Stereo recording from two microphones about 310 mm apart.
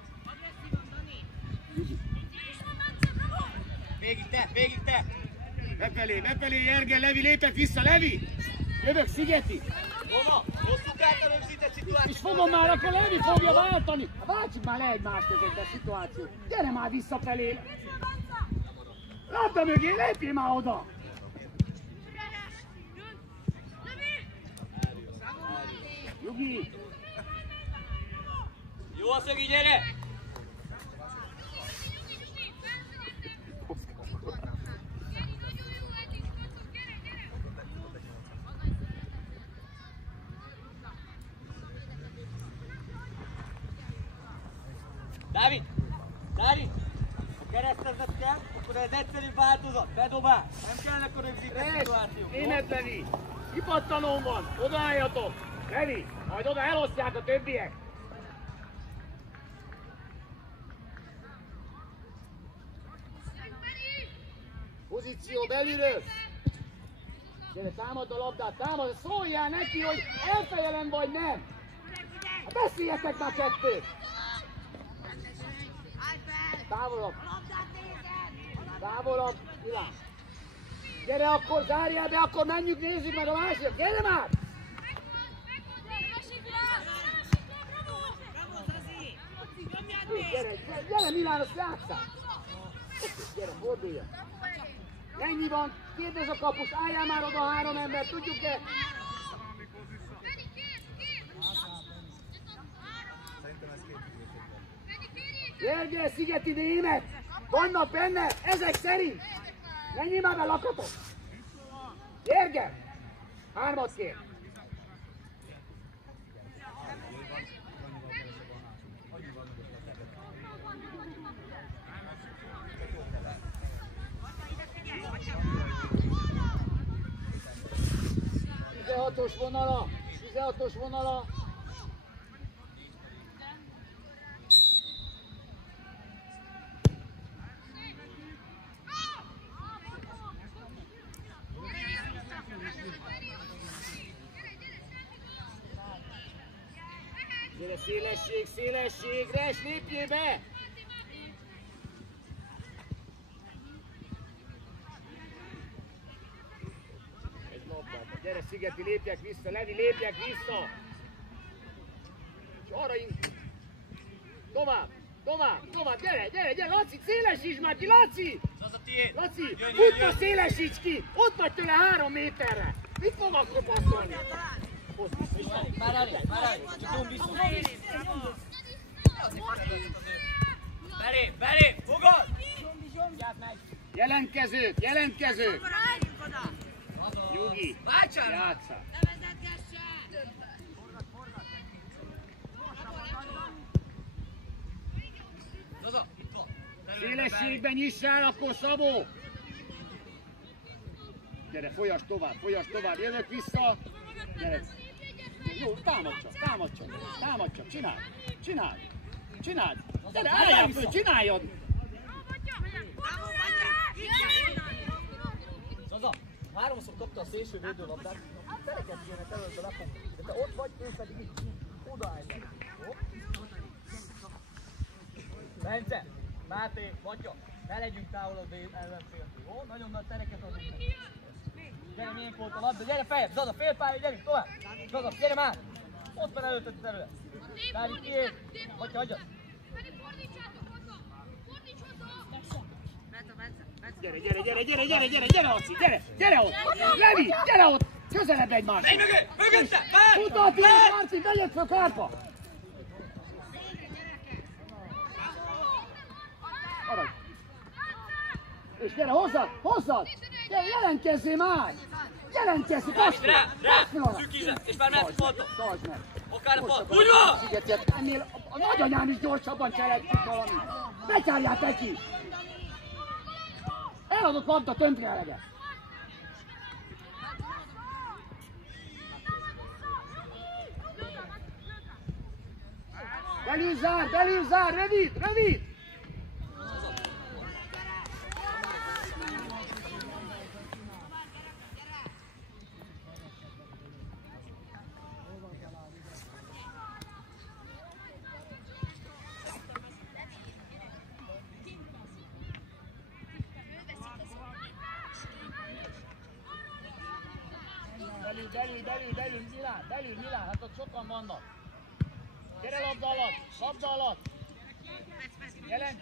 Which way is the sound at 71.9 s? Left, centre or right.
Centre.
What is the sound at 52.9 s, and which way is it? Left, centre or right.
Speech, right.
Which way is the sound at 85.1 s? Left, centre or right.
Left.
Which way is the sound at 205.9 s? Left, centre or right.
Right.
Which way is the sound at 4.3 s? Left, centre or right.
Left.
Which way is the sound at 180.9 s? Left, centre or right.
Centre.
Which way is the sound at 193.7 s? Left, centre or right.
Centre.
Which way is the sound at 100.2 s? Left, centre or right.
Left.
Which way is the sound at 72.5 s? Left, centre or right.
Centre.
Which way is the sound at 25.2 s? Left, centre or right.
Centre.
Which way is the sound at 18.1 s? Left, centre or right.
Centre.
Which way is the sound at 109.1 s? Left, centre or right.
Centre.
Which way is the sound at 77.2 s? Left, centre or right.
Centre.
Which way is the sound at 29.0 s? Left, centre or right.
Centre.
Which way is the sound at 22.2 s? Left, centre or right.
Centre.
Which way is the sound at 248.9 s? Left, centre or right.
Left.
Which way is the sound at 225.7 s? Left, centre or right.
Centre.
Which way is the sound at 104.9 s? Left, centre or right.
Left.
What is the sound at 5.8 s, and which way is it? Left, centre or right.
A man's voice, right.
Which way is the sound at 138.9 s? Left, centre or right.
Centre.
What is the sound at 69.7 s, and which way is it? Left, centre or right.
Speech, left.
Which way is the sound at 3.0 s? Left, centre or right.
Centre.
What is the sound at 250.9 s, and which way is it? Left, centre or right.
Speech, centre.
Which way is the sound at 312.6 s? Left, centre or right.
Right.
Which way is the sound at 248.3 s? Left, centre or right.
Right.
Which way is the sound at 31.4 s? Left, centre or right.
Left.